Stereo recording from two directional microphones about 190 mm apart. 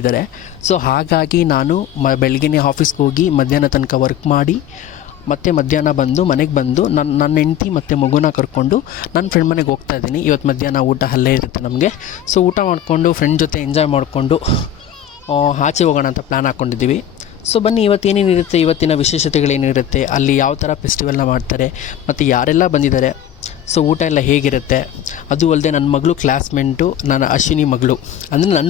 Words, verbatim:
ಇದ್ದಾರೆ. ಸೊ ಹಾಗಾಗಿ ನಾನು ಮ ಬೆಳಗ್ಗೆ ಆಫೀಸ್ಗೆ ಹೋಗಿ ಮಧ್ಯಾಹ್ನ ತನಕ ವರ್ಕ್ ಮಾಡಿ ಮತ್ತು ಮಧ್ಯಾಹ್ನ ಬಂದು ಮನೆಗೆ ಬಂದು ನನ್ನ ನನ್ನ ಹೆಂಡತಿ ಮತ್ತು ಮಗುನ ಕರ್ಕೊಂಡು ನನ್ನ ಫ್ರೆಂಡ್ ಮನೆಗೆ ಹೋಗ್ತಾ ಇದ್ದೀನಿ. ಇವತ್ತು ಮಧ್ಯಾಹ್ನ ಊಟ ಅಲ್ಲೇ ಇರುತ್ತೆ ನಮಗೆ. ಸೊ ಊಟ ಮಾಡಿಕೊಂಡು ಫ್ರೆಂಡ್ ಜೊತೆ ಎಂಜಾಯ್ ಮಾಡಿಕೊಂಡು ಆಚೆ ಹೋಗೋಣ ಅಂತ ಪ್ಲ್ಯಾನ್ ಹಾಕ್ಕೊಂಡಿದ್ದೀವಿ. ಸೊ ಬನ್ನಿ ಇವತ್ತೇನೇನಿರುತ್ತೆ, ಇವತ್ತಿನ ವಿಶೇಷತೆಗಳೇನಿರುತ್ತೆ, ಅಲ್ಲಿ ಯಾವ ಥರ ಫೆಸ್ಟಿವಲ್ನ ಮಾಡ್ತಾರೆ ಮತ್ತು ಯಾರೆಲ್ಲ ಬಂದಿದ್ದಾರೆ, ಸೊ ಊಟ ಎಲ್ಲ ಹೇಗಿರುತ್ತೆ, ಅದು ಅಲ್ಲದೆ ನನ್ನ ಮಗಳು ಕ್ಲಾಸ್ಮೇಟು, ನನ್ನ ಅಶ್ವಿನಿ ಮಗಳು ಅಂದರೆ ನನ್ನ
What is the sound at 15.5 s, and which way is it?
Speech, 40° left (ahead or behind).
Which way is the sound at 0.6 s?
35° left (ahead or behind).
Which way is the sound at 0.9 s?
55° left (ahead or behind).